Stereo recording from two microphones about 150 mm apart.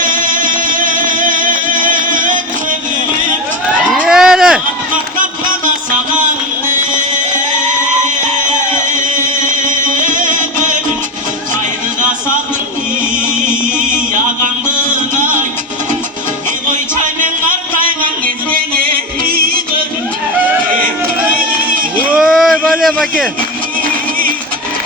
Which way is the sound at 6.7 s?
60° right (ahead or behind).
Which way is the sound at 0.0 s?
65° right (ahead or behind).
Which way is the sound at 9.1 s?
60° right (ahead or behind).